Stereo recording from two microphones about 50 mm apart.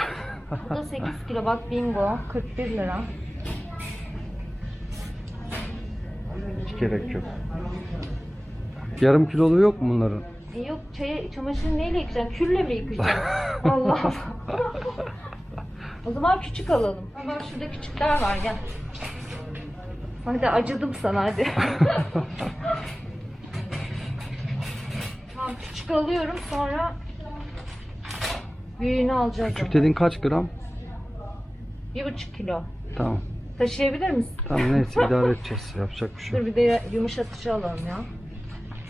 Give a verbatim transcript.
Bu da sekiz kilo. Bak bingo. kırk bir lira. Hiç gerek yok. Yarım kilolu yok mu bunların? E yok, çaya, çamaşırı neyle yıkayacaksın? Külle mi yıkayacaksın? Allah Allah. O zaman küçük alalım. Ha bak şurada küçükler var, gel. Hadi acıdım sana, hadi. Tamam, küçük alıyorum, sonra büyüğünü alacağız. Küçük dediğin kaç gram? Bir buçuk kilo. Tamam. Taşıyabilir misin? Tamam, neyse idare edeceğiz. Yapacak bir şey yok. Dur bir de yumuşatıcı alalım ya.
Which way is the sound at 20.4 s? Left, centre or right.
Centre.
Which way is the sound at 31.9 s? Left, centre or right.
Centre.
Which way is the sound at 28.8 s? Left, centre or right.
Centre.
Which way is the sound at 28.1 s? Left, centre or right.
Centre.